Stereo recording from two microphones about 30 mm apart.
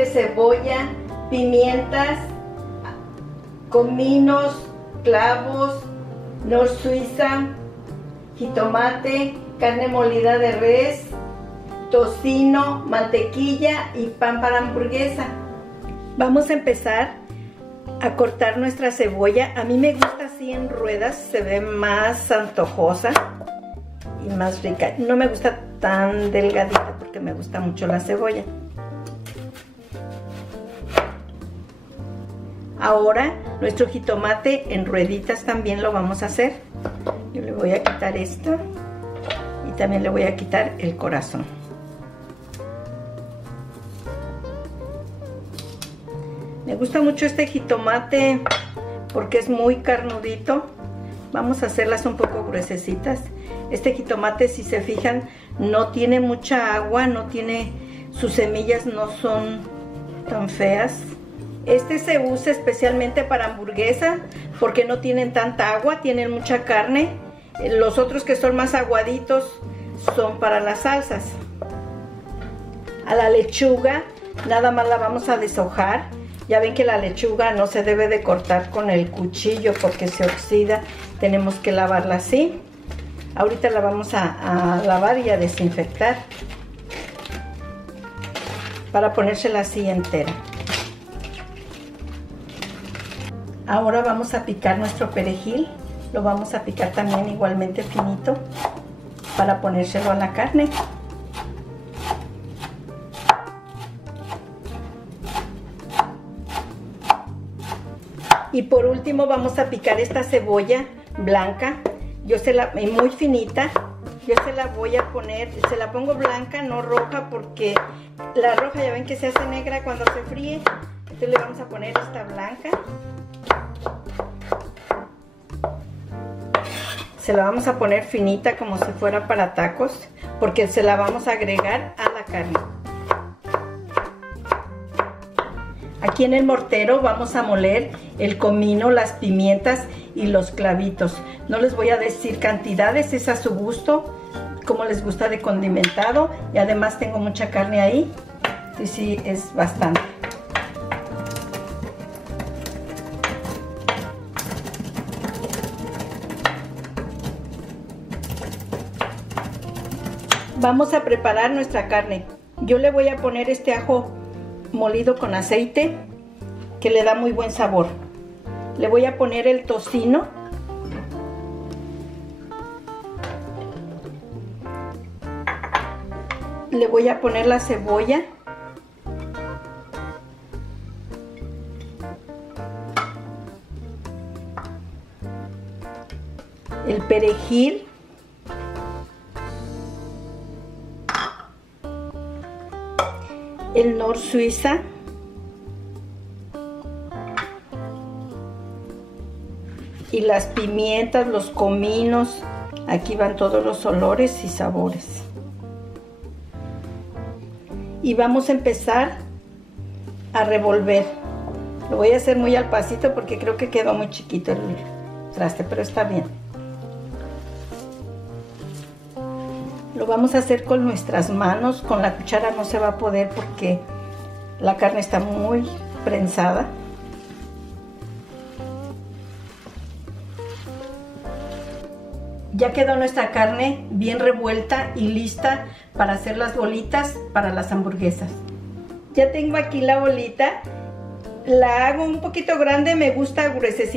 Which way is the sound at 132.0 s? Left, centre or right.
Right.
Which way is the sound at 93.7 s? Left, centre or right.
Centre.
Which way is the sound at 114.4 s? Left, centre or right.
Centre.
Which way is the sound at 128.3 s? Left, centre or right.
Right.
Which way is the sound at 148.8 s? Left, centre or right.
Centre.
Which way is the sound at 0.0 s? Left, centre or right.
Centre.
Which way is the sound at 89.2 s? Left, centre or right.
Right.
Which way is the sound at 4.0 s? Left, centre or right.
Centre.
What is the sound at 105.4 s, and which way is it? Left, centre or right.
Chopping, centre.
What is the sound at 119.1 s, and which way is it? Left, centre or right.
Speech, right.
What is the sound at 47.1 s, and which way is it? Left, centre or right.
Speech, right.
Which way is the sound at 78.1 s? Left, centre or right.
Centre.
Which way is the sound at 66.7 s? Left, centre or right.
Right.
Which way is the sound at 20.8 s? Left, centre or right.
Right.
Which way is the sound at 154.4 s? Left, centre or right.
Centre.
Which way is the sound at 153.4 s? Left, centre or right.
Centre.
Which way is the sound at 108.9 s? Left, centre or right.
Right.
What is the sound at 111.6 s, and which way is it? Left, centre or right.
Speech, right.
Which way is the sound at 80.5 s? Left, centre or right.
Centre.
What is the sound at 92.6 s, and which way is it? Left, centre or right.
Dishes, centre.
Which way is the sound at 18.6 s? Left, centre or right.
Right.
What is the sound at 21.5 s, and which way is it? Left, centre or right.
Speech, right.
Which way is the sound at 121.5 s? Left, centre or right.
Centre.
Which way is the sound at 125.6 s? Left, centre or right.
Centre.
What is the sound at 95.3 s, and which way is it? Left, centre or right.
A woman's voice, right.